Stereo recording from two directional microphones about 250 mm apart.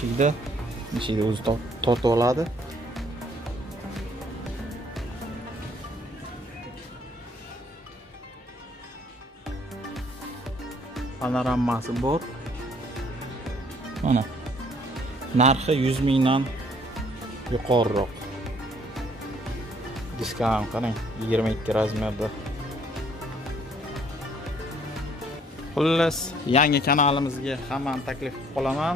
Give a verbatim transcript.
shekilda eshikni o'zi tortib oladi. Panoramasi bor. Mana narxi yuz mingdan yuqoriroq. Diskam qarang, yigirma ikki razmerda. Xullas, yangi kanalimizga hammani taklif qilib qolaman.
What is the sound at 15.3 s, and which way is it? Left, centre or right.
Speech, right.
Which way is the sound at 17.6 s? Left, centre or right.
Centre.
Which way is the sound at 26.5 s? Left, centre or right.
Left.